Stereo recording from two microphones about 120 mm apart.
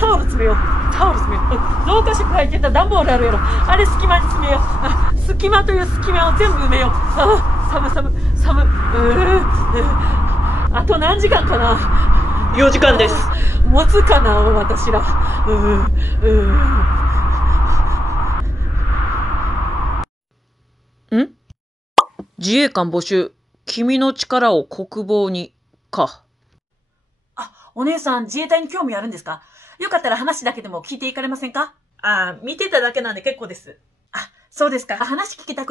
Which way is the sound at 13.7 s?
20° right (ahead or behind).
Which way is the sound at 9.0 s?
15° right (ahead or behind).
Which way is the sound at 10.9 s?
20° right (ahead or behind).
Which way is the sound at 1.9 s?
10° right (ahead or behind).